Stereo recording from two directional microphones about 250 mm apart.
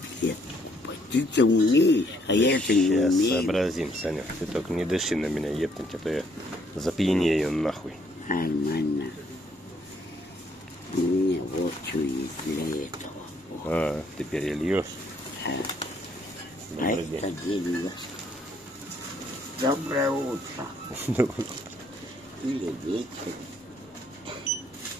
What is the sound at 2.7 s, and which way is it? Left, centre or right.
Speech, centre.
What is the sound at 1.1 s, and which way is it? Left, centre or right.
Speech, left.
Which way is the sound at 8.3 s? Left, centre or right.
Left.